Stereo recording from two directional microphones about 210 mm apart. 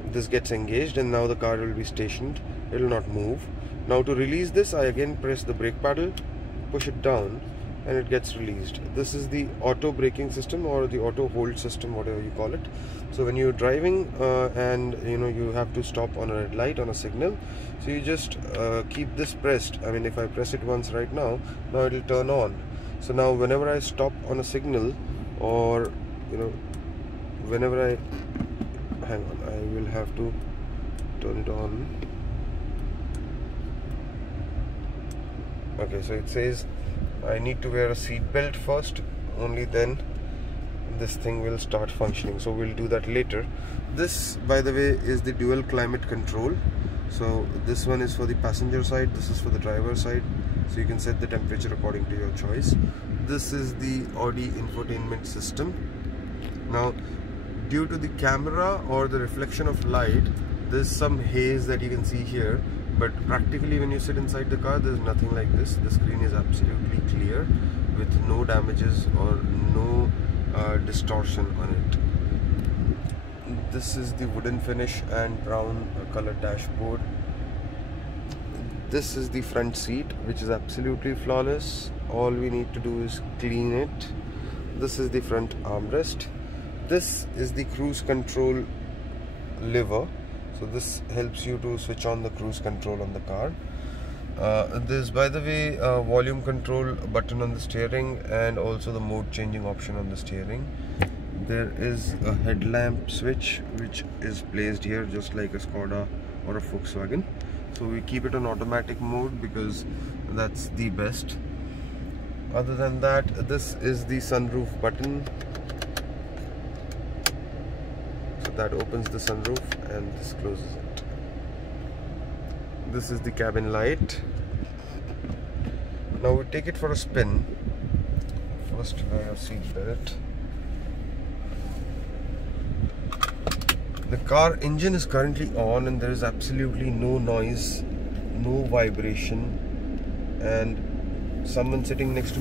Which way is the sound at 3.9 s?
5° left (ahead or behind).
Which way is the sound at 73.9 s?
10° left (ahead or behind).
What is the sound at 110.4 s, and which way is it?
Speech, 10° right (ahead or behind).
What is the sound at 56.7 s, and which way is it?
Speech, 20° left (ahead or behind).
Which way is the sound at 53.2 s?
10° left (ahead or behind).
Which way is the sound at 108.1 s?
5° right (ahead or behind).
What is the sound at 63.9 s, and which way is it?
Speech, 10° left (ahead or behind).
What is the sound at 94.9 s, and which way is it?
Speech, 5° right (ahead or behind).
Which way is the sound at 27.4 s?
10° left (ahead or behind).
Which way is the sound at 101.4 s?
10° left (ahead or behind).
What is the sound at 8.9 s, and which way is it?
Speech, 5° left (ahead or behind).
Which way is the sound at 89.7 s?
10° left (ahead or behind).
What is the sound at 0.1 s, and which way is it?
Speech, 5° left (ahead or behind).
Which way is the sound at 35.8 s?
10° left (ahead or behind).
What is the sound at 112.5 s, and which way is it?
A man's voice, 20° right (ahead or behind).